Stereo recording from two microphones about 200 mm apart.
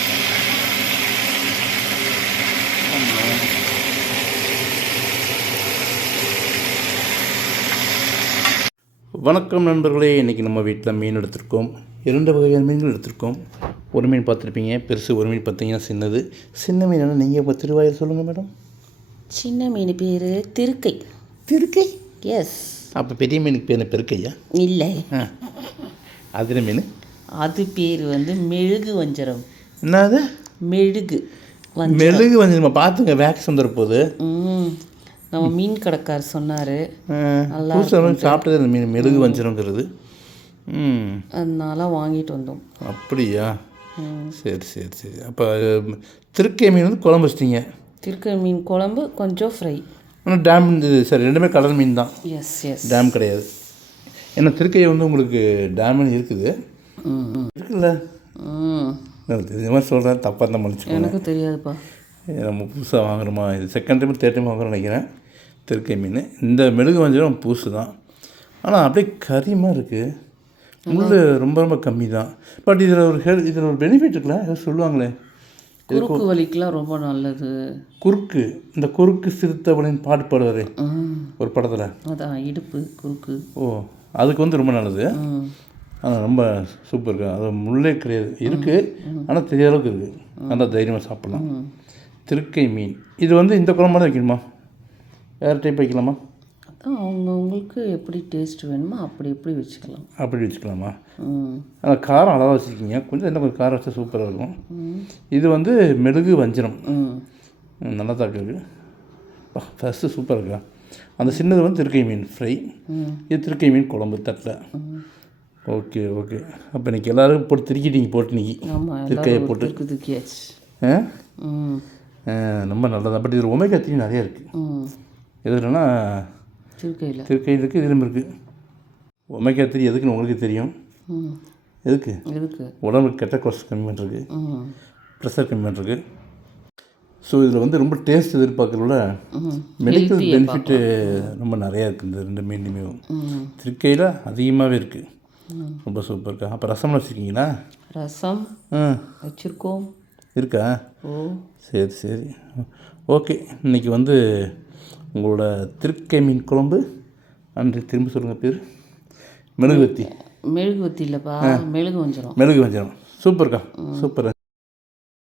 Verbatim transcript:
வணக்கம் நண்பர்களே, இன்றைக்கி நம்ம வீட்டில் மீன் எடுத்திருக்கோம். இரண்டு வகையான மீன்கள் எடுத்திருக்கோம். ஒரு மீன் பார்த்துருப்பீங்க பெருசு, ஒரு மீன் பார்த்தீங்கன்னா சின்னது. சின்ன மீன் நீங்கள் பத்து ரூபாயில் சொல்லுங்கள் மேடம். சின்ன மீன் பேர் திருக்கை. திருக்கை? எஸ். அப்போ பெரிய மீனுக்கு பேர் பெருக்கையா? இல்லை. அதில் மீன் அது பேர் வந்து மெழுகு வஞ்சரம். என்னது? மெழுகு மெழுகு வஞ்சரமா? பார்த்துங்க, வேக்ஸ் வந்துட போகுது. ம் நம்ம மீன் கடைக்கார் சொன்னார். நல்லா சாப்பிட்டது அந்த மீன் மெழுகு வஞ்சரங்கிறது. ம் அதனால வாங்கிட்டு வந்தோம். அப்படியா? சரி சரி சரி. அப்போ திருக்கை மீன் வந்து குழம்பு வச்சிட்டிங்க. திருக்கை மீன் குழம்பு கொஞ்சம் ஃப்ரை. ஆனால் டேம் சரி ரெண்டுமே கடல் மீன் தான். S S. டேம் கிடையாது. ஏன்னா திருக்கையை வந்து உங்களுக்கு டேம் இருக்குது இருக்குல்ல. ம் இது மாதிரி சொல்கிறேன், தப்பாக தான் மன்னிச்சு. எனக்கு தெரியாதுப்பா, நம்ம புதுசாக வாங்குறோமா, இது செகண்ட் டைம் தேர்ட் டைம் வாங்குறோம்னு நினைக்கிறேன். திருக்கை மீன் இந்த மெழுகு வஞ்சரம் புதுசு தான், ஆனால் அப்படியே கறிமாக இருக்குது. முள் ரொம்ப ரொம்ப கம்மி தான். பட் இதில் ஒரு ஹெல் இதில் ஒரு பெனிஃபிட் இருக்குல்ல, எதாவது சொல்லுவாங்களே, குறுக்கு வலிக்கெலாம் ரொம்ப நல்லது. குறுக்கு இந்த குறுக்கு சிறுத்தவளின் பாட்டு பாடுவார் ஒரு படத்தில், அதான் இடுப்பு குறுக்கு. ஓ, அதுக்கு வந்து ரொம்ப நல்லது. ஆனால் ரொம்ப சூப்பர் இருக்குது. அது முள்ளே கிடையாது, இருக்குது ஆனால் தெரியாத அளவுக்கு இருக்குது. நல்லா தைரியமாக சாப்பிட்லாம். திருக்கை மீன் இது வந்து இந்த குழம்பு தான் வைக்கணுமா, வேறு டைப் வைக்கலாமா? அதான் அவங்க உங்களுக்கு எப்படி டேஸ்ட் வேணுமோ அப்படி எப்படி வச்சுக்கலாம். அப்படி வச்சுக்கலாமா? ஆனால் காரம் அளவாக வச்சுருக்கீங்க, கொஞ்சம் என்ன கொஞ்சம் காரம் வச்சா சூப்பராக இருக்கும். இது வந்து மெழுகு வஞ்சரம். நல்லா தான் இருக்குது. ஃபஸ்ட்டு சூப்பராக இருக்கா. அந்த சின்னது வந்து திருக்கை மீன் ஃப்ரை, இது திருக்கை மீன் குழம்பு தட்டில். Okay okay. அப்போ இன்றைக்கி எல்லோரும் போட்டு திருக்கிட்டீங்க, போட்டு இன்றைக்கி திருக்கையை போட்டு திருக்கியாச்சு. ரொம்ப நல்லதான். பட் இதில் ஒமேகா த்ரீ நிறையா இருக்குது. எதுனா திருக்கையில் திருக்கையில் இருக்குது, இதிலும் இருக்குது. ஒமேகா த்ரீ எதுக்குன்னு உங்களுக்கு தெரியும். எதுக்கு? எதுக்கு? உடம்புக்கு கெட்ட கொலஸ்ட்ரால் கம்மி பண்ணுறதுக்கு, ப்ரெஷர் கம்மி பண்ணுறதுக்கு. ஸோ இதில் வந்து ரொம்ப டேஸ்ட் எதிர்பார்க்கறதுல மெடிக்கல் பெனிஃபிட்டு ரொம்ப நிறையா இருக்குது இந்த ரெண்டு மீன்லையுமே. திருக்கையில் அதிகமாகவே இருக்குது. ரொம்ப சூப்பர் இருக்கா. அப்போ ரசம் வச்சுருக்கீங்களா? ரசம் வச்சுருக்கோம். இருக்கா? ஓ சரி சரி. ஓகே, இன்றைக்கி வந்து உங்களோட திருக்கை மீன் குழம்பு அன்று திரும்ப சொல்லுங்கள் பேர். மெழுகுவத்தி. மெழுகுவத்தி இல்லைப்பா, மெழுகு வஞ்சரம். மெழுகு வஞ்சரம் சூப்பர்க்கா, சூப்பர்.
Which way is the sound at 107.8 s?
Centre (ahead or behind).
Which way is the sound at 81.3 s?
5° right (ahead or behind).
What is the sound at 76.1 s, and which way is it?
Speech, centre (ahead or behind).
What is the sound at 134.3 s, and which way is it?
Speech, centre (ahead or behind).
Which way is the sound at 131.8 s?
10° right (ahead or behind).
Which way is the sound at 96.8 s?
5° left (ahead or behind).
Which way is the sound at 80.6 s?
5° left (ahead or behind).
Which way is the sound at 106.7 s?
10° left (ahead or behind).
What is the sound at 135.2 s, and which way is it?
Speech, 15° right (ahead or behind).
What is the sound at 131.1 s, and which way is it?
Speech, centre (ahead or behind).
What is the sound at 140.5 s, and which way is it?
Speech, 15° right (ahead or behind).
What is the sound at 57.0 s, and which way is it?
Speech, centre (ahead or behind).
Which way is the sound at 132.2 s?
Centre (ahead or behind).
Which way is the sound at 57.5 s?
15° right (ahead or behind).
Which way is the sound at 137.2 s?
15° right (ahead or behind).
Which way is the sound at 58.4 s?
Centre (ahead or behind).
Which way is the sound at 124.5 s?
Centre (ahead or behind).